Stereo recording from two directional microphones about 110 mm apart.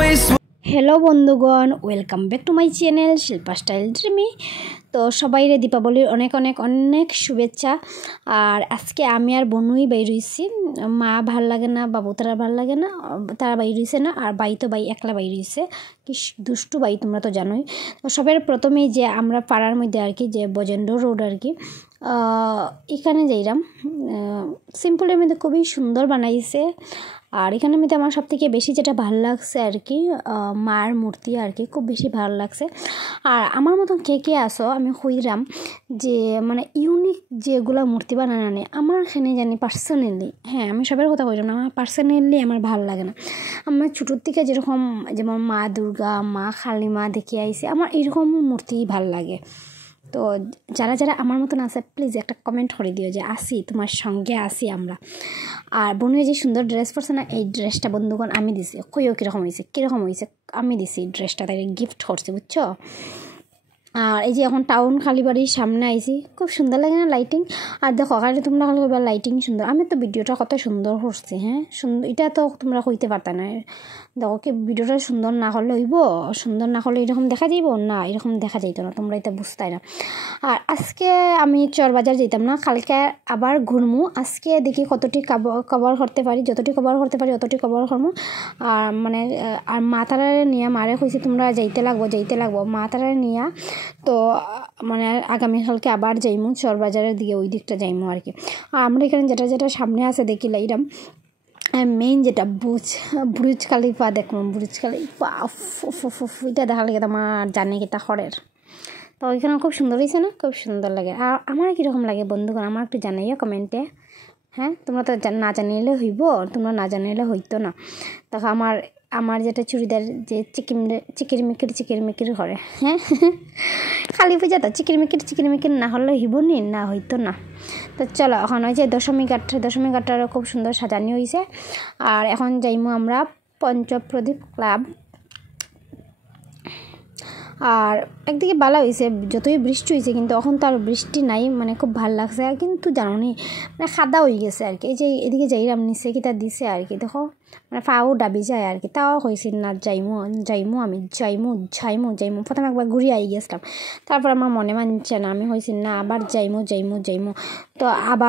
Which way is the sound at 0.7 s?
65° right (ahead or behind).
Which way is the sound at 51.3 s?
25° right (ahead or behind).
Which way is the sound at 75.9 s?
45° right (ahead or behind).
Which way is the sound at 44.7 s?
15° right (ahead or behind).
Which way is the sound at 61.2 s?
55° right (ahead or behind).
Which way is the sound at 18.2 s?
50° right (ahead or behind).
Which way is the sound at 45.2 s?
15° right (ahead or behind).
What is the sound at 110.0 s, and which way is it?
Speech, 40° right (ahead or behind).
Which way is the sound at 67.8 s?
30° right (ahead or behind).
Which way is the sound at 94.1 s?
45° right (ahead or behind).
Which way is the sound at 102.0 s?
40° right (ahead or behind).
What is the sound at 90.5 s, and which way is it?
A woman's voice, 30° right (ahead or behind).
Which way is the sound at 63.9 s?
40° right (ahead or behind).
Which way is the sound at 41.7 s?
90° right.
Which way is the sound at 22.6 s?
40° right (ahead or behind).